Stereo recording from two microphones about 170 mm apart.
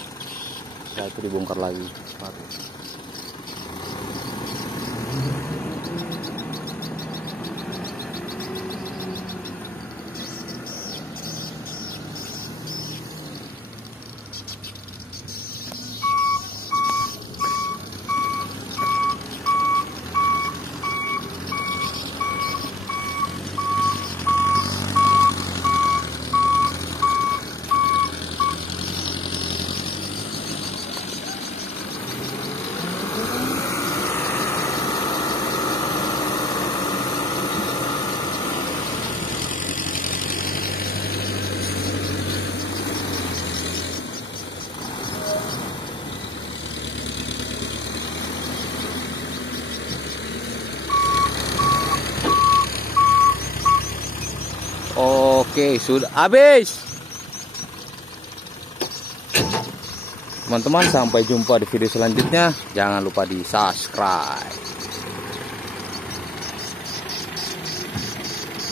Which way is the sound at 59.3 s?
10° left (ahead or behind).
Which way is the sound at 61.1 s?
35° left (ahead or behind).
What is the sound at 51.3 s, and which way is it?
Vehicle, 75° left (ahead or behind).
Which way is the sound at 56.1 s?
Centre (ahead or behind).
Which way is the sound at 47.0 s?
90° left.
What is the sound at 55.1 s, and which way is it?
Vehicle, 5° left (ahead or behind).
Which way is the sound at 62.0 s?
15° left (ahead or behind).